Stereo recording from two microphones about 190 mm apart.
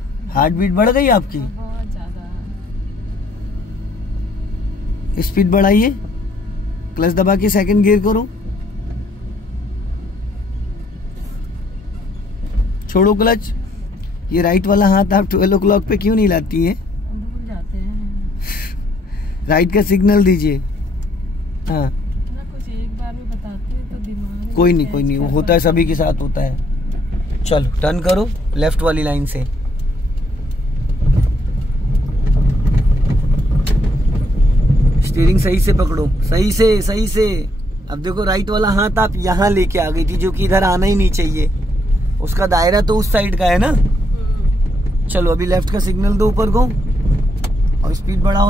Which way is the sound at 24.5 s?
50° left (ahead or behind).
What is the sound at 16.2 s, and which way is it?
Speech, 50° left (ahead or behind).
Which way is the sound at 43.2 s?
5° right (ahead or behind).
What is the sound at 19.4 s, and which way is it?
Speech, 50° left (ahead or behind).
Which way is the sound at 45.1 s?
10° right (ahead or behind).